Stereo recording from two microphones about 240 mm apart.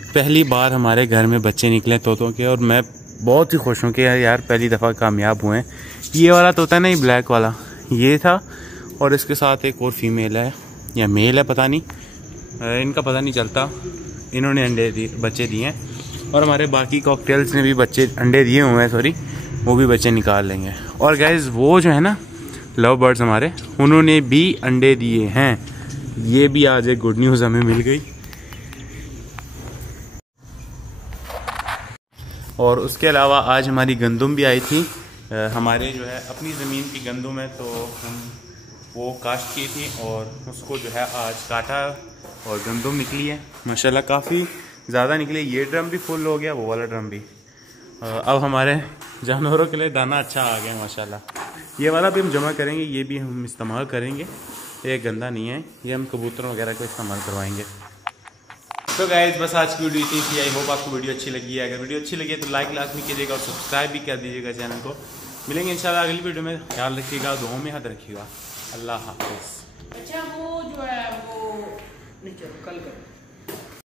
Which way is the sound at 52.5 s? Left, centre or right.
Centre.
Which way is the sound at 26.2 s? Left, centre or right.
Centre.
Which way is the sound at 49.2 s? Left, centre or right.
Right.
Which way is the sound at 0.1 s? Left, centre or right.
Right.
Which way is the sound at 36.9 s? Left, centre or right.
Centre.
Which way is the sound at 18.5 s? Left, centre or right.
Centre.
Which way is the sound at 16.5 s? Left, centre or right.
Left.